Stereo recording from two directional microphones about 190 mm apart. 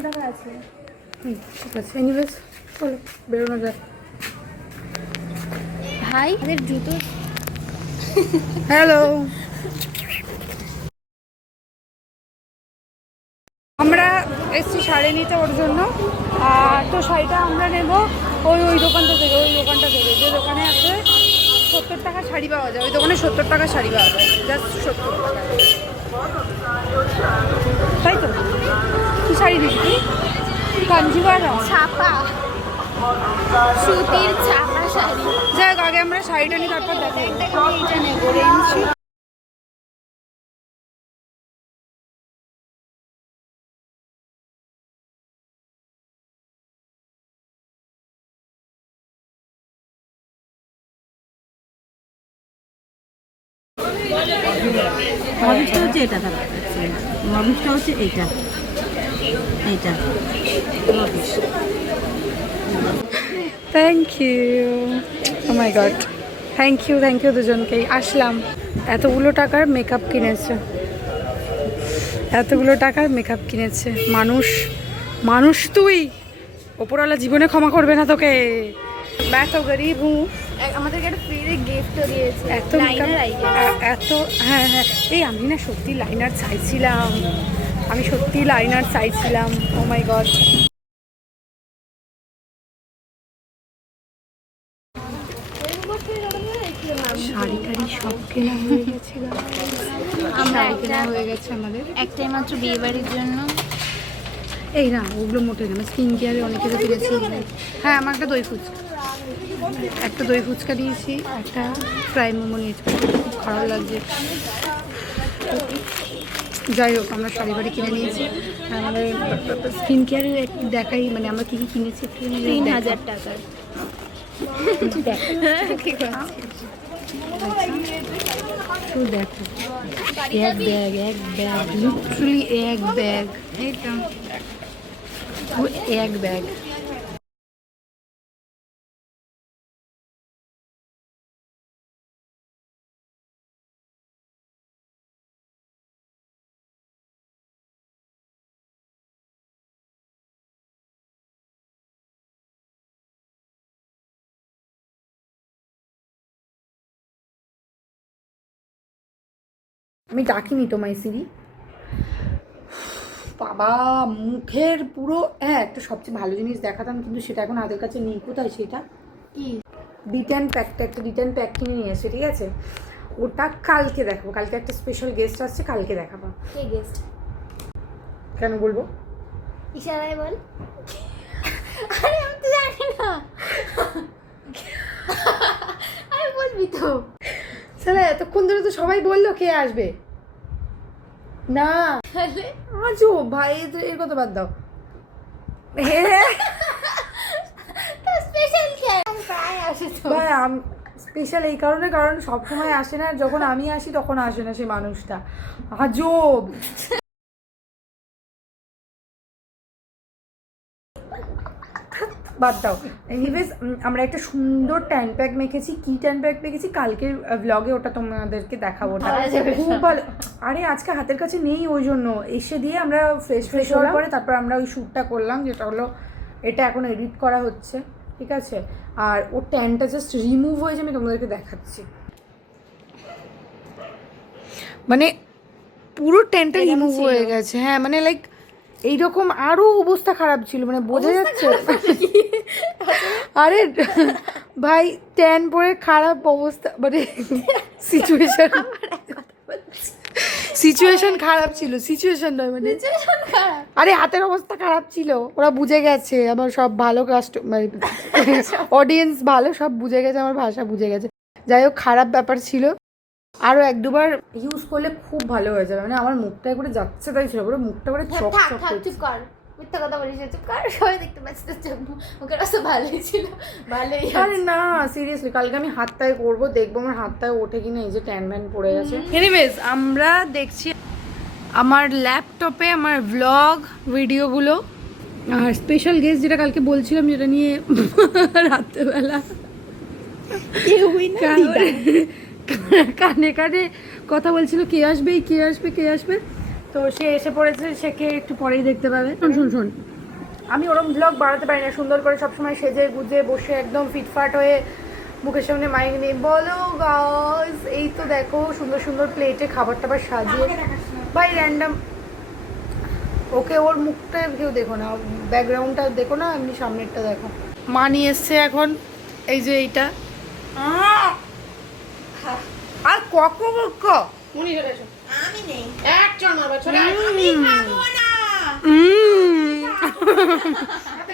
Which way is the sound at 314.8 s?
Centre (ahead or behind).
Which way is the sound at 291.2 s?
Centre (ahead or behind).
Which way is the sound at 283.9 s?
Centre (ahead or behind).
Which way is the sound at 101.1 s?
Centre (ahead or behind).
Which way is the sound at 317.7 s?
5° right (ahead or behind).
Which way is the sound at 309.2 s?
10° right (ahead or behind).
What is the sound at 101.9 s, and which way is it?
Speech, 30° right (ahead or behind).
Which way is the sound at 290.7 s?
25° right (ahead or behind).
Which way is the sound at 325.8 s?
55° right (ahead or behind).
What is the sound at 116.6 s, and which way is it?
Speech, centre (ahead or behind).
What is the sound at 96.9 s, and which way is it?
Speech, 5° left (ahead or behind).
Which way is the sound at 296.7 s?
5° right (ahead or behind).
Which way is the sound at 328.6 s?
5° right (ahead or behind).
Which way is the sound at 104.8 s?
Centre (ahead or behind).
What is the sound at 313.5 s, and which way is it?
A woman's voice, centre (ahead or behind).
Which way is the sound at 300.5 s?
10° right (ahead or behind).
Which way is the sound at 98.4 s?
5° right (ahead or behind).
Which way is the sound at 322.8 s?
Centre (ahead or behind).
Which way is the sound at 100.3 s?
25° right (ahead or behind).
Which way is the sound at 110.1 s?
Centre (ahead or behind).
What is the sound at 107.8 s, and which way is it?
Speech, centre (ahead or behind).